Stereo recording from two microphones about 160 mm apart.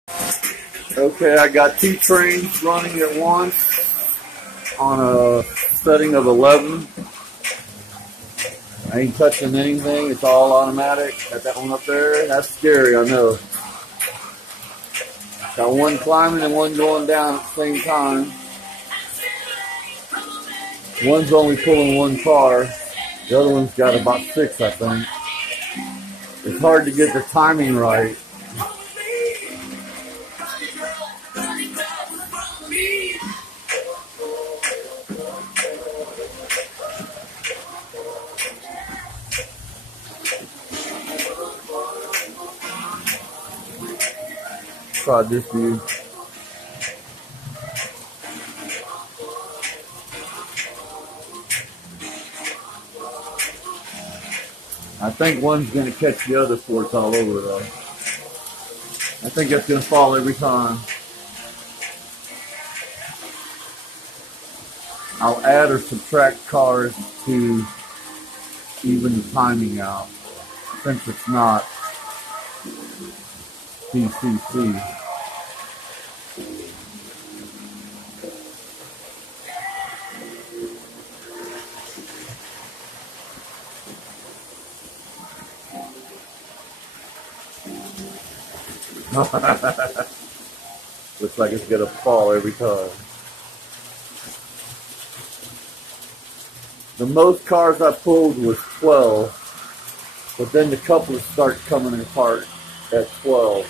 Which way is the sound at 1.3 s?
15° right (ahead or behind).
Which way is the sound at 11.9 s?
20° right (ahead or behind).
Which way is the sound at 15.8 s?
15° right (ahead or behind).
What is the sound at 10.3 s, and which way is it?
Speech, 10° right (ahead or behind).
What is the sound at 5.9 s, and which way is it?
Speech, 15° right (ahead or behind).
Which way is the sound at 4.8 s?
20° right (ahead or behind).